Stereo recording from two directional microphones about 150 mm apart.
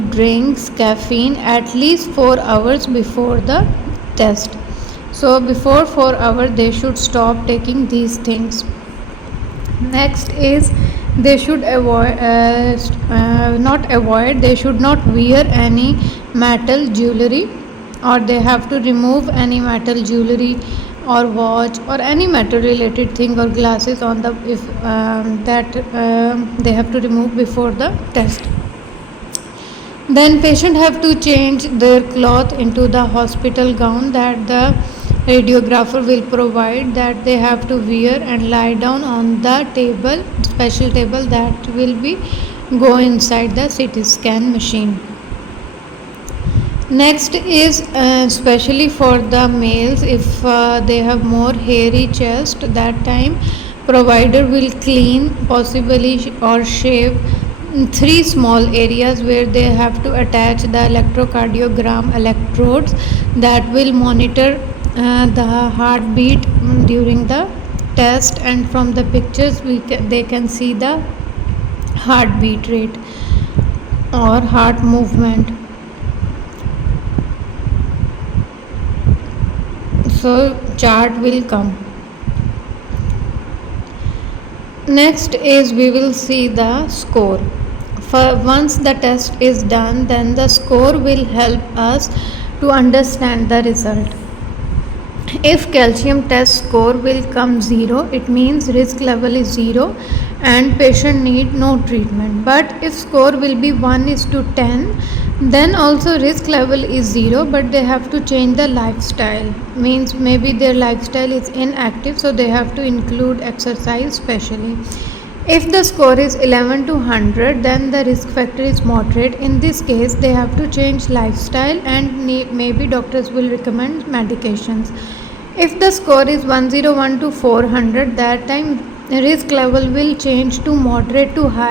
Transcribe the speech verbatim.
drinks caffeine at least four hours before the test. So before four hours they should stop taking these things. Next is they should avoid uh, uh, not avoid they should not wear any metal jewelry, or they have to remove any metal jewelry or watch or any metal related thing or glasses on the if um, that um, they have to remove before the test. Then patient have to change their cloth into the hospital gown that the radiographer will provide, that they have to wear and lie down on the table, special table that will be go inside the C T scan machine. Next is uh, especially for the males, if uh, they have more hairy chest, that time provider will clean possibly or shave three small areas where they have to attach the electrocardiogram electrodes that will monitor uh, the heartbeat during the test, and from the pictures we ca- they can see the heartbeat rate or heart movement. So chart will come. Next is we will see the score. For once the test is done, then the score will help us to understand the result. If calcium test score will come zero, it means risk level is zero and patient need no treatment. But if score will be one is to ten, then also risk level is zero, but they have to change the lifestyle. Means maybe their lifestyle is inactive, so they have to include exercise specially. If the score is eleven to one hundred, then the risk factor is moderate. In this case they have to change lifestyle and maybe doctors will recommend medications. If the score is one oh one to four hundred, that time risk level will change to moderate to high.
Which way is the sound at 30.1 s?
35° right (ahead or behind).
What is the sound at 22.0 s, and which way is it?
A woman's voice, 30° right (ahead or behind).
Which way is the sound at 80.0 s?
35° right (ahead or behind).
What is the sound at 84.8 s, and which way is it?
A woman's voice, 35° right (ahead or behind).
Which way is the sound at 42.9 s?
45° right (ahead or behind).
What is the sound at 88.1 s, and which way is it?
A woman's voice, 40° right (ahead or behind).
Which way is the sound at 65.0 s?
35° right (ahead or behind).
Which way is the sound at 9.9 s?
25° right (ahead or behind).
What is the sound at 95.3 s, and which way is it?
A woman's voice, 5° right (ahead or behind).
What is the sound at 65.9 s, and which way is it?
A woman's voice, 45° right (ahead or behind).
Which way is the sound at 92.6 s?
20° right (ahead or behind).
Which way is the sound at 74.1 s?
35° right (ahead or behind).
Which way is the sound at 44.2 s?
45° right (ahead or behind).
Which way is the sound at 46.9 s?
45° right (ahead or behind).